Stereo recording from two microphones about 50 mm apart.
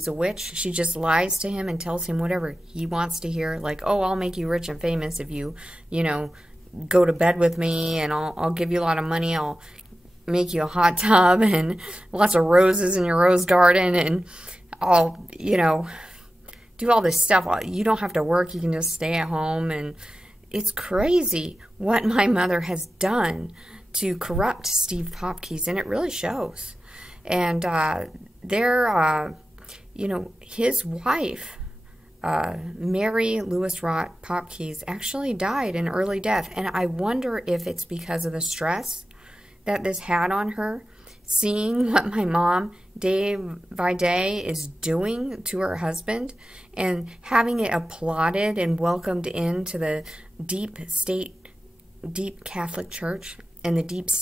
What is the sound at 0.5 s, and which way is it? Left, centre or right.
A woman's voice, right.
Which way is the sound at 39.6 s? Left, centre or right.
Centre.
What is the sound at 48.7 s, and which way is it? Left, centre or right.
A woman's voice, centre.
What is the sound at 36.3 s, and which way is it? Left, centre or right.
Speech, centre.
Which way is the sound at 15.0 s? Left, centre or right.
Centre.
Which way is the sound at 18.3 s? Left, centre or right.
Centre.